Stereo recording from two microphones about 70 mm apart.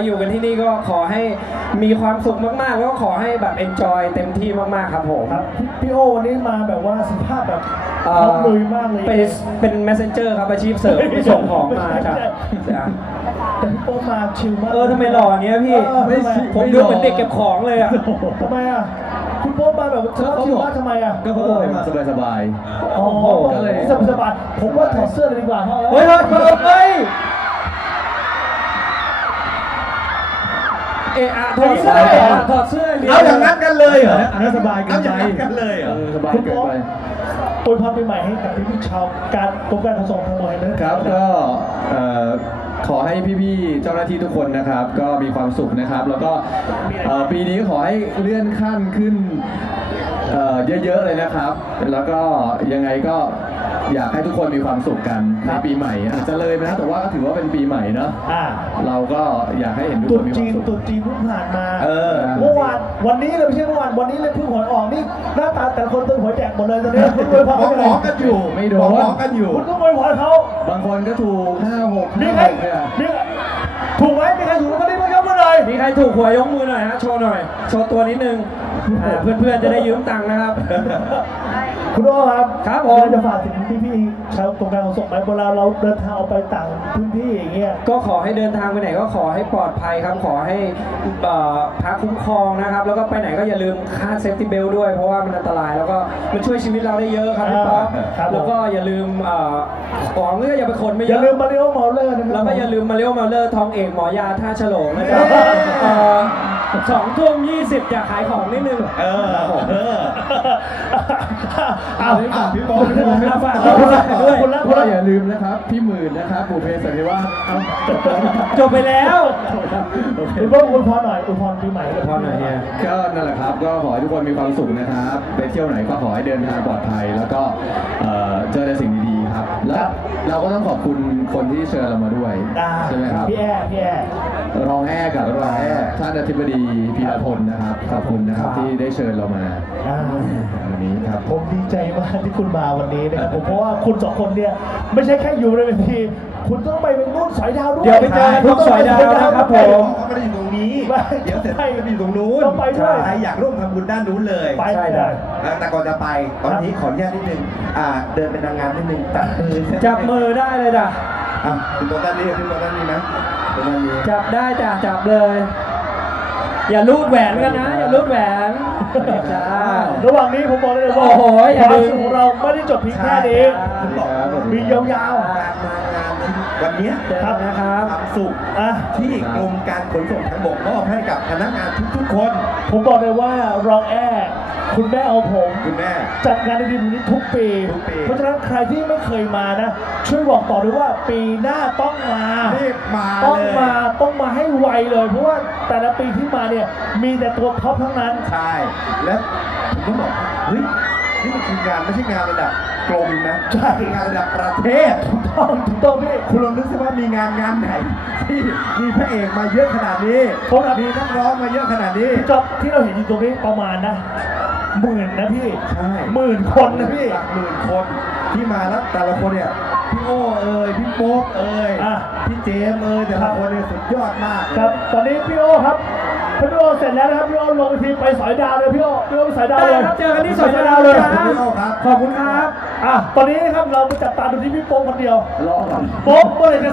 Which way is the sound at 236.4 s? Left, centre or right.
Left.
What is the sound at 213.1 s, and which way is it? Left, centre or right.
Speech, left.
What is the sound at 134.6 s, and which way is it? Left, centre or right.
A man's voice, centre.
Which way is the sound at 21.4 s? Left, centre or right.
Centre.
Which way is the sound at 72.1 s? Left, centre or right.
Left.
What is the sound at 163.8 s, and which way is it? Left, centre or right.
A man's voice, left.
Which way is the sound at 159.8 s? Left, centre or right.
Left.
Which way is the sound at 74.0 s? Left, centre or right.
Centre.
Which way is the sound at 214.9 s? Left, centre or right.
Left.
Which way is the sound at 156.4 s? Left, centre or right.
Centre.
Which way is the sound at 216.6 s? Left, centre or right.
Left.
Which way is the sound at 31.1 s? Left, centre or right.
Centre.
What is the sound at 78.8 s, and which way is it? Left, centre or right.
A man's voice, left.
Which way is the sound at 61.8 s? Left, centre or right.
Centre.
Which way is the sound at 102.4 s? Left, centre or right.
Left.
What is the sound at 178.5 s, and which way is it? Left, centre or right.
A man's voice, centre.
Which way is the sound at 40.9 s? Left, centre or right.
Centre.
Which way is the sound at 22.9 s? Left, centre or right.
Centre.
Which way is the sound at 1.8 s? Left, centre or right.
Left.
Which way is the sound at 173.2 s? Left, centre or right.
Centre.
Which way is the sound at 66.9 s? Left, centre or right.
Left.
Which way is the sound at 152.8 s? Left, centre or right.
Centre.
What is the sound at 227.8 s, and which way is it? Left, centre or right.
A man's voice, left.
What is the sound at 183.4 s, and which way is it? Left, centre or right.
A man's voice, centre.